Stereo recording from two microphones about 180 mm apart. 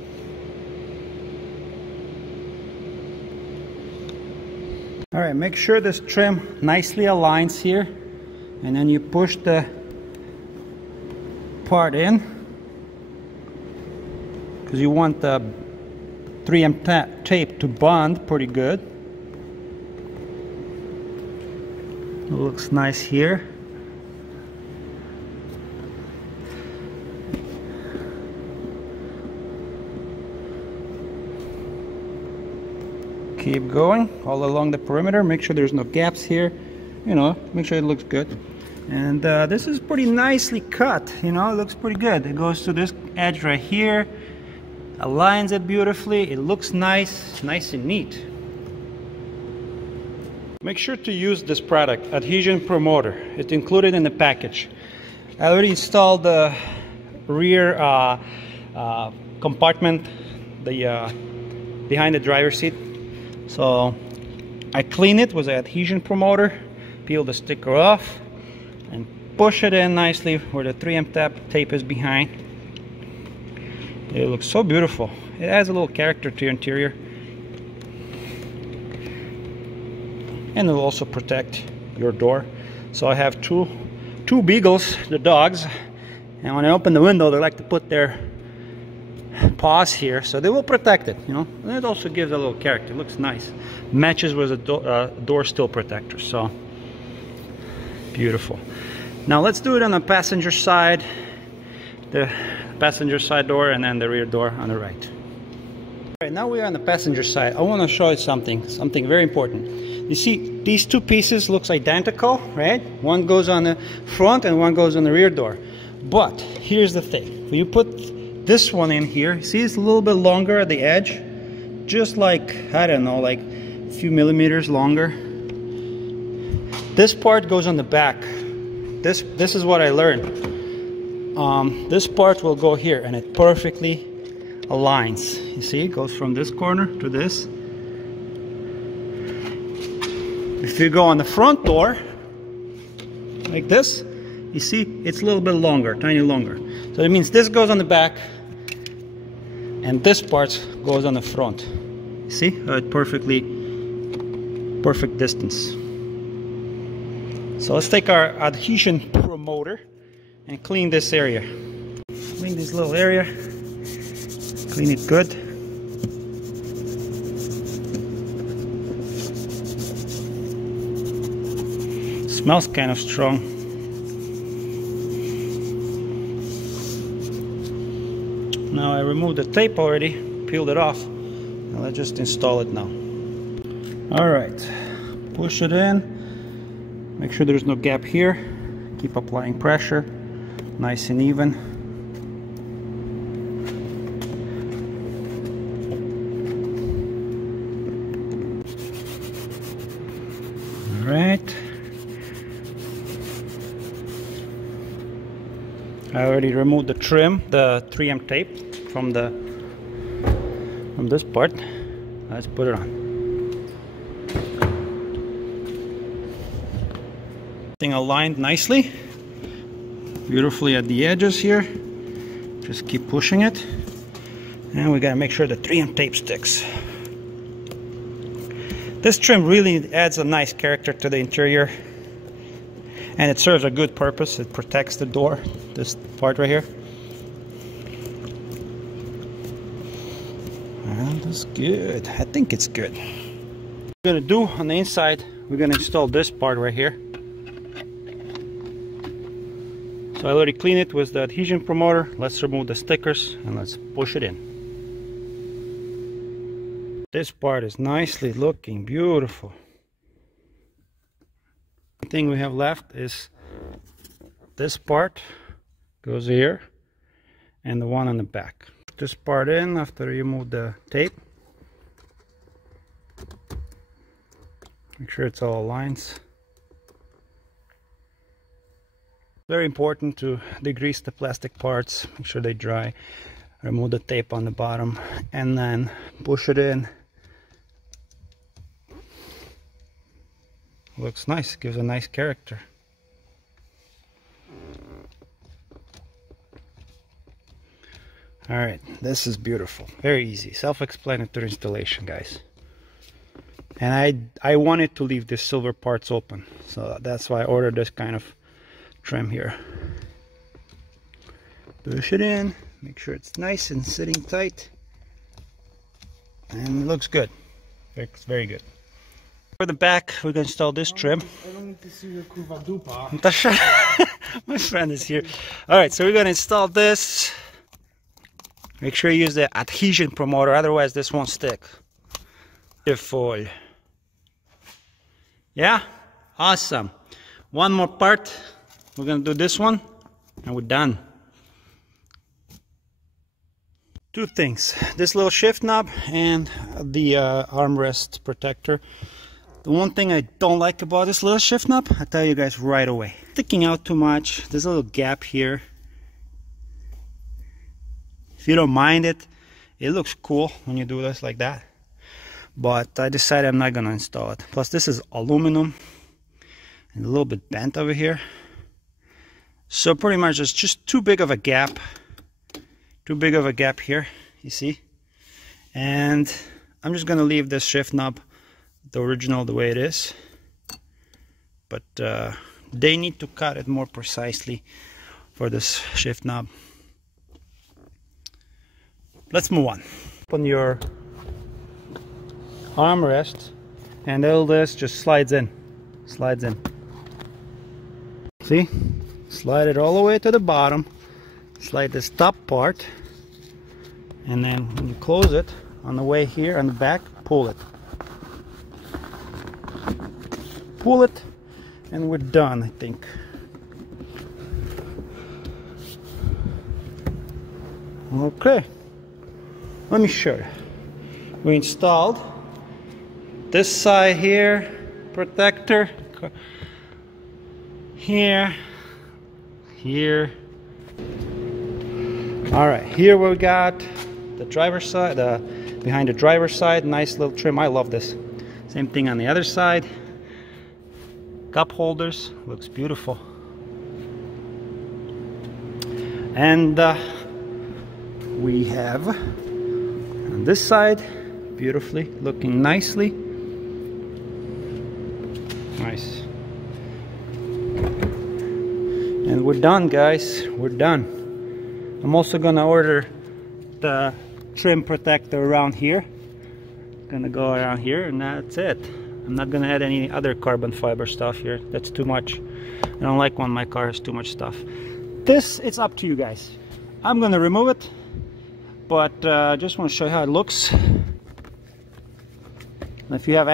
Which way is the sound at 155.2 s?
15° left (ahead or behind).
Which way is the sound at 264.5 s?
20° right (ahead or behind).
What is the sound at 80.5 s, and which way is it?
A man's voice, 20° right (ahead or behind).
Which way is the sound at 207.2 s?
45° right (ahead or behind).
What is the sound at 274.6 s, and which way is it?
Speech, 15° right (ahead or behind).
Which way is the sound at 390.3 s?
15° left (ahead or behind).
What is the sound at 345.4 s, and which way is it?
Speech, 15° right (ahead or behind).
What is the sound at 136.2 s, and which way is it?
Speech, 5° left (ahead or behind).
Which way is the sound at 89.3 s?
15° right (ahead or behind).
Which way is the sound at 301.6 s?
5° left (ahead or behind).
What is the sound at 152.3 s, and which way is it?
Speech, 20° left (ahead or behind).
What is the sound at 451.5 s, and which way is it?
Speech, centre (ahead or behind).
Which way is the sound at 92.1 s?
5° right (ahead or behind).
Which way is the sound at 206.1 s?
5° right (ahead or behind).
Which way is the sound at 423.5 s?
Centre (ahead or behind).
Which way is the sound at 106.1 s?
20° left (ahead or behind).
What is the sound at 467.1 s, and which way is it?
A man's voice, 15° left (ahead or behind).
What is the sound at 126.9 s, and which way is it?
Speech, 25° left (ahead or behind).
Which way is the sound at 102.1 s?
10° right (ahead or behind).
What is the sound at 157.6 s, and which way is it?
Speech, 15° left (ahead or behind).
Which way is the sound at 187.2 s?
10° right (ahead or behind).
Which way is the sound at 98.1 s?
5° right (ahead or behind).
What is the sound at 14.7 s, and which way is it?
A man's voice, centre (ahead or behind).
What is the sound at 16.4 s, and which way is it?
A man's voice, 5° right (ahead or behind).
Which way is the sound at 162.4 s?
15° right (ahead or behind).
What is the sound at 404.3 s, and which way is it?
Speech, 30° left (ahead or behind).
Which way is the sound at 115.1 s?
25° left (ahead or behind).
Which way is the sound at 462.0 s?
10° right (ahead or behind).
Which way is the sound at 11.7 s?
20° right (ahead or behind).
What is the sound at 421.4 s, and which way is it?
Speech, 35° left (ahead or behind).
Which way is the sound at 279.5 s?
15° right (ahead or behind).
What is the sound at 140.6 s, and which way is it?
A man's voice, 15° left (ahead or behind).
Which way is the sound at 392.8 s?
30° left (ahead or behind).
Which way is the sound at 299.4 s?
15° right (ahead or behind).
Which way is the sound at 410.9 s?
25° left (ahead or behind).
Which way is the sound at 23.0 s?
10° right (ahead or behind).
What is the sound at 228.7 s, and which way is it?
A man's voice, 15° right (ahead or behind).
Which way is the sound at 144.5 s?
20° left (ahead or behind).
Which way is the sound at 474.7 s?
20° left (ahead or behind).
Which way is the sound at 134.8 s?
20° left (ahead or behind).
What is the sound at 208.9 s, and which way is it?
Speech, centre (ahead or behind).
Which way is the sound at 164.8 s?
15° right (ahead or behind).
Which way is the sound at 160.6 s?
15° left (ahead or behind).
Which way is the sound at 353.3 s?
Centre (ahead or behind).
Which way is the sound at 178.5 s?
35° right (ahead or behind).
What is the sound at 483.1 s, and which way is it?
Speech, 20° left (ahead or behind).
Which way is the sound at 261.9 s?
Centre (ahead or behind).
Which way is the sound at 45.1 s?
5° right (ahead or behind).